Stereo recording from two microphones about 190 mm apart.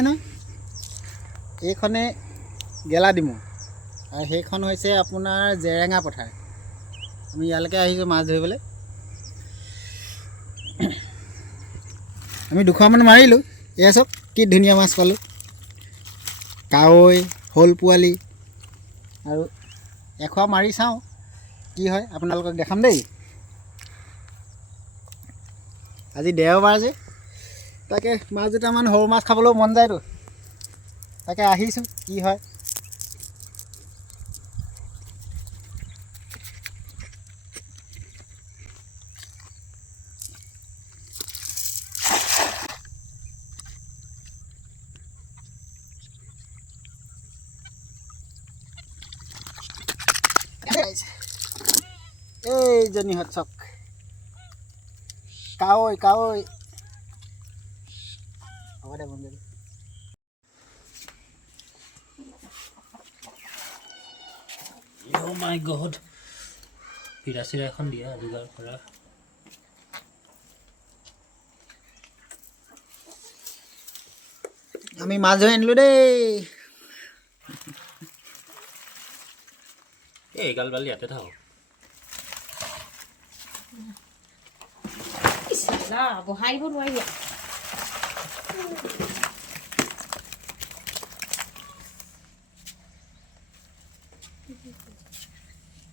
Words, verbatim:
না এইখনে গেলাডিমু আৰু সেইখন হৈছে আপোনাৰ জেৰেঙা পথাৰ। আমি ইয়ালৈকে আহিছোঁ মাছ ধৰিবলৈ। আমি দুখনমান মাৰিলোঁ। এয়া চাওক কি ধুনীয়া মাছ পালোঁ, কাৱৈ, শ'ল পোৱালি। আৰু এখোৱা মাৰি চাওঁ কি হয়, আপোনালোকক দেখাম দেই। আজি দেওবাৰ যে, তাকে মাছ দুটামান সৰু মাছ খাবলৈও মন যায়তো, তাকে আহিছোঁ কি হয়। এইজনী হত চক কাৱৈ কাৱৈ হ'ব দে বন্ধু। Oh my god, পিৰা চিৰা এখন দিয়া যোগাৰ কৰা। আমি মাছ ধৰি আনিলোঁ দেই। এই গাল বালি ইয়াতে থাকক। বহাই দিব নোৱাৰি।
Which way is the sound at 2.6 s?
Centre (ahead or behind).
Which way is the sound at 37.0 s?
5° right (ahead or behind).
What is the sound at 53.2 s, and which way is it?
Speech, 15° left (ahead or behind).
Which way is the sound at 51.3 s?
5° left (ahead or behind).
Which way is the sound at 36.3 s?
65° right (ahead or behind).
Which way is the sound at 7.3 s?
30° right (ahead or behind).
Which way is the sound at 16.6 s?
50° left (ahead or behind).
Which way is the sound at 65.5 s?
50° left (ahead or behind).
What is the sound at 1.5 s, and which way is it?
Speech, 15° left (ahead or behind).